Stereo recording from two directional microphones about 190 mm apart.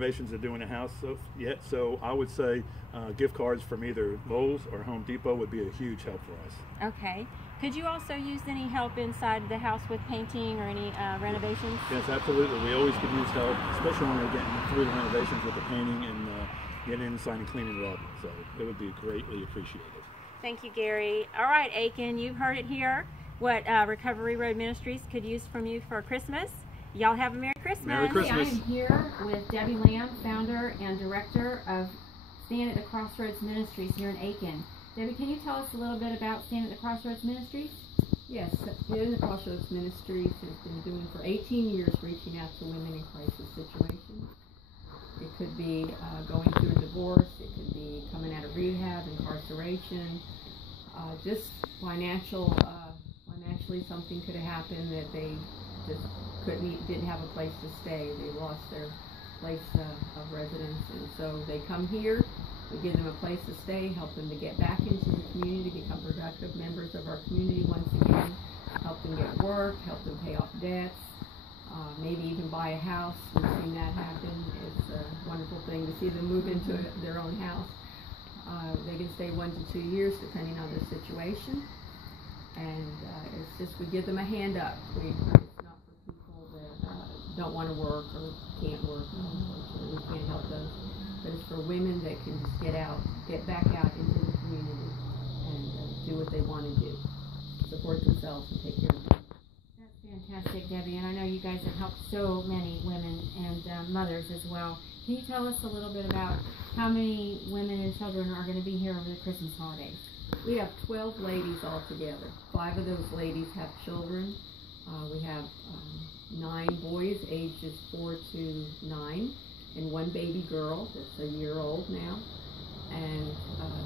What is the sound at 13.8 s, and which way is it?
Speech, centre (ahead or behind).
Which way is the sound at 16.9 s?
Centre (ahead or behind).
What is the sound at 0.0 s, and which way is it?
Speech, centre (ahead or behind).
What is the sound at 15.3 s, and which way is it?
Speech, 30° left (ahead or behind).